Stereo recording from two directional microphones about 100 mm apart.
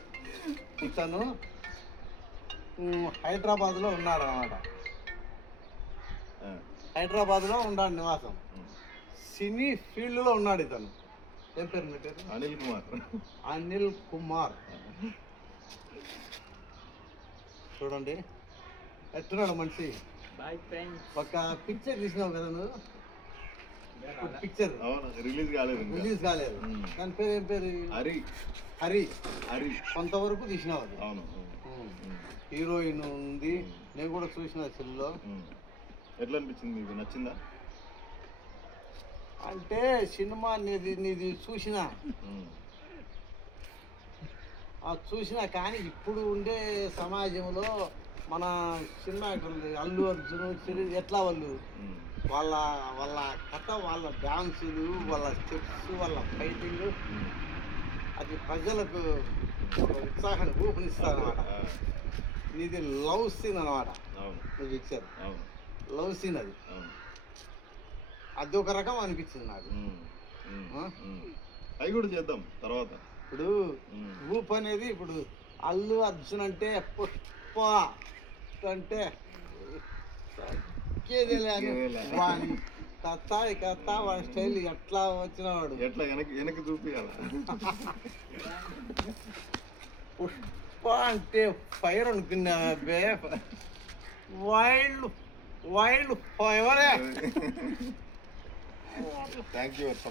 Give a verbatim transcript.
ఇతను హైదరాబాద్లో ఉన్నాడు అన్నమాట. హైదరాబాద్లో ఉన్నాడు నివాసం. సినీ ఫీల్డ్లో ఉన్నాడు ఇతను. ఏం పేరు మీ పేరు? అనిల్ కుమార్. అనిల్ కుమార్ చూడండి ఎట్టున్నాడు మనిషి. ఒక పిక్చర్ తీసినావు కదా నువ్వు, పిక్చర్ రిలీజ్ కాలేదు రిలీజ్ కాలేదు దాని పేరు ఏం పేరు? హరి. హరి హరి కొంతవరకు తీసినావు అది. అవును. హీరోయిన్ ఉంది, నేను కూడా చూసిన సెల్లో. ఎట్లా అనిపించింది మీకు? నచ్చిందా? అంటే సినిమా నీది నీది చూసిన చూసినా కానీ ఇప్పుడు ఉండే సమాజంలో మన సినిమా అల్లు అర్జున్ చిరు ఎట్లా వాళ్ళు వాళ్ళ వాళ్ళ కథ, వాళ్ళ డాన్సులు, వాళ్ళ స్టెప్స్, వాళ్ళ ఫైటింగ్ అది ప్రజలకు ఉత్సాహాన్ని ఊపునిస్తారు అన్నమాట. నీది లవ్ సీన్ అన్నమాట. నువ్వు ఇచ్చారు లవ్ సీన్, అది అది ఒక రకం అనిపించింది నాకు. అవి కూడా చేద్దాం తర్వాత. ఇప్పుడు ఊపు అనేది ఇప్పుడు అల్లు అర్జున్ అంటే పుష్ప అంటే వాడి కథ కథ వాడి స్టైల్ ఎట్లా వచ్చినవాడు ఎట్లా వెనక్కి వెనక్కి చూపించాలి. పుష్ప అంటే ఫైర్ అనుకున్నా, వైల్డ్ వైల్డ్ ఫైవరే. Thank you.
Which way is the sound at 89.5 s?
15° right (ahead or behind).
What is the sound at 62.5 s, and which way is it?
Speech, 40° left (ahead or behind).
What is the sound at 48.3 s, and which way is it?
A man's voice, 35° left (ahead or behind).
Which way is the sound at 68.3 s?
40° left (ahead or behind).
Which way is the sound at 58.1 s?
40° left (ahead or behind).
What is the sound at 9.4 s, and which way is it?
A man's voice, 30° left (ahead or behind).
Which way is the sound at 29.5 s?
25° left (ahead or behind).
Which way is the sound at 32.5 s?
35° left (ahead or behind).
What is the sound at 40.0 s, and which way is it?
A man's voice, 40° left (ahead or behind).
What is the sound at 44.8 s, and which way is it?
A man's voice, 45° left (ahead or behind).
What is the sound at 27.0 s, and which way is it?
Speech, 30° left (ahead or behind).